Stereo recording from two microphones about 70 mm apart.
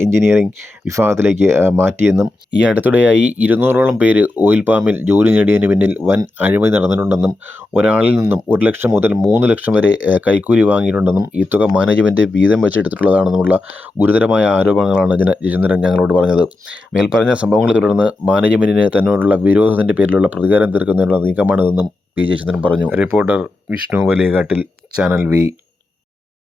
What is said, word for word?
Engineering വിഭാഗത്തിലേക്ക് മാറ്റിയെന്നും ഈ അടുത്തിടെയായി ഇരുന്നൂറോളം പേര് ഓയിൽ പാമിൽ ജോലി നേടിയതിന് പിന്നിൽ വൻ അഴിമതി നടന്നിട്ടുണ്ടെന്നും ഒരാളിൽ നിന്നും ഒരു ലക്ഷം മുതൽ മൂന്ന് ലക്ഷം വരെ കൈക്കൂലി വാങ്ങിയിട്ടുണ്ടെന്നും ഈ തുക മാനേജ്മെൻറ്റ് വീതം വെച്ചെടുത്തിട്ടുള്ളതാണെന്നുമുള്ള ഗുരുതരമായ ആരോപണങ്ങളാണ് ജയചന്ദ്രൻ ഞങ്ങളോട് പറഞ്ഞത്. മേൽപ്പറഞ്ഞ സംഭവങ്ങളെ തുടർന്ന് മാനേജ്മെൻറ്റിന് തന്നോടുള്ള വിരോധത്തിൻ്റെ പേരിലുള്ള പ്രതികാരം തീർക്കുന്നതിനുള്ള നീക്കമാണിതെന്നും പി ജയചന്ദ്രൻ പറഞ്ഞു. Reporter Vishnu വലിയകാട്ടിൽ, channel V.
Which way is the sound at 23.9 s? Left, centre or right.
Right.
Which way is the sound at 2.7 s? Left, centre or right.
Right.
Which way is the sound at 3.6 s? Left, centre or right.
Right.